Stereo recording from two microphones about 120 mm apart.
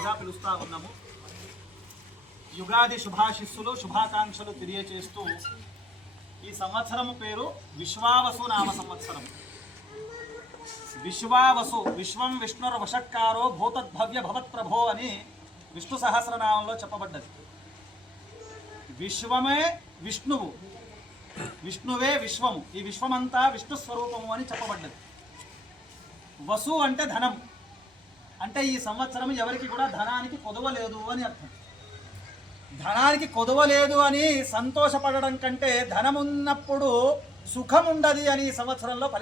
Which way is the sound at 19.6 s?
45° right (ahead or behind).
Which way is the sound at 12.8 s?
50° right (ahead or behind).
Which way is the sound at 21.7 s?
45° right (ahead or behind).